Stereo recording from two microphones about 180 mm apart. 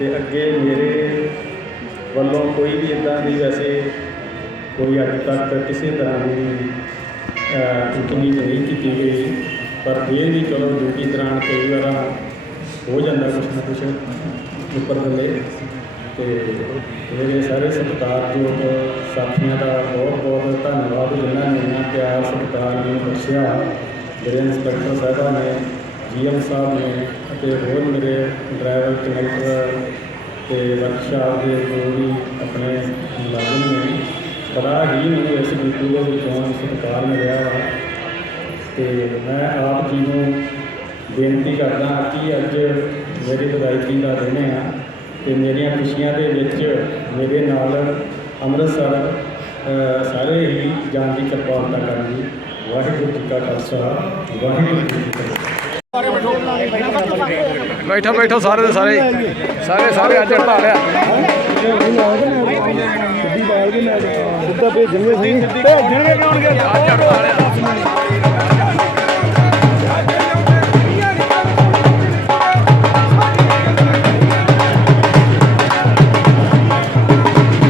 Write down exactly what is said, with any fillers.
ਅੱਗੇ ਮੇਰੇ ਵੱਲੋਂ ਕੋਈ ਵੀ ਇੱਦਾਂ ਦੀ ਵੈਸੇ ਕੋਈ ਅੱਜ ਤੱਕ ਕਿਸੇ ਤਰ੍ਹਾਂ ਦੀ ਉਮੀਦ ਨਹੀਂ ਕੀਤੀ ਗਈ, ਪਰ ਫਿਰ ਵੀ ਚਲੋ ਡਿਊਟੀ ਦੌਰਾਨ ਕਈ ਵਾਰ ਹੋ ਜਾਂਦਾ ਕੁਛ ਨਾ ਕੁਛ ਉੱਪਰ ਥੱਲੇ। ਅਤੇ ਮੇਰੇ ਸਾਰੇ ਸਤਿਕਾਰਯੋਗ ਸਾਥੀਆਂ ਦਾ ਬਹੁਤ ਬਹੁਤ ਧੰਨਵਾਦ ਜਿਨ੍ਹਾਂ ਨੇ ਇੰਨਾ ਪਿਆਰ ਸਤਿਕਾਰ ਮੈਨੂੰ ਬਖਸ਼ਿਆ। ਮੇਰੇ ਇੰਸਪੈਕਟਰ ਸਾਹਿਬਾਂ ਨੇ, ਜੀ ਐਮ ਸਾਹਿਬ ਨੇ ਅਤੇ ਹੋਰ ਮੇਰੇ ਡਰਾਈਵਰ ਕੰਡਕਟਰ ਅਤੇ ਵਰਕਸ਼ਾਪ ਦੇ ਜੋ ਵੀ ਆਪਣੇ ਮੁਲਾਜ਼ਮ ਨੇ, ਬੜਾ ਹੀ ਮੈਨੂੰ ਇਸ ਡਿਊਟੀ ਦੇ ਵਿੱਚੋਂ ਸਤਿਕਾਰ ਮਿਲਿਆ ਵਾ। ਅਤੇ ਮੈਂ ਆਪ ਜੀ ਨੂੰ ਬੇਨਤੀ ਕਰਦਾ ਕਿ ਅੱਜ ਮੇਰੀ ਵਿਦਾਇਗੀ ਦਾ ਦਿਨ ਆ ਅਤੇ ਮੇਰੀਆਂ ਖੁਸ਼ੀਆਂ ਦੇ ਵਿੱਚ ਮੇਰੇ ਨਾਲ ਅੰਮ੍ਰਿਤਸਰ ਸਾਰੇ ਹੀ ਜਾਣ ਦੀ ਕਿਰਪਾਲਤਾ ਕਰਨ ਜੀ। ਵਾਹਿਗੁਰੂ ਜੀ ਕਾ ਖਾਲਸਾ, ਵਾਹਿਗੁਰੂ ਜੀ ਕੀ ਫਤਿਹ। ਬੈਠੋ ਬੈਠੋ ਸਾਰੇ ਦੇ ਸਾਰੇ ਸਾਰੇ ਸਾਰੇ ਅੱਜ ਹੜਤਾਲ ਆ। ਸਿੱਧਾ ਭੇਜਣਗੇ ਸਹੀ ਭੇਜਣਗੇ ਕਿਉਂ ਨਹੀਂ ਅੱਜ ਹੜਤਾਲ ਆ।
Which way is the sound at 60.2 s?
10° right (ahead or behind).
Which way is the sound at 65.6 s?
30° left (ahead or behind).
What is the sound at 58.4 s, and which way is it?
A man's voice, centre (ahead or behind).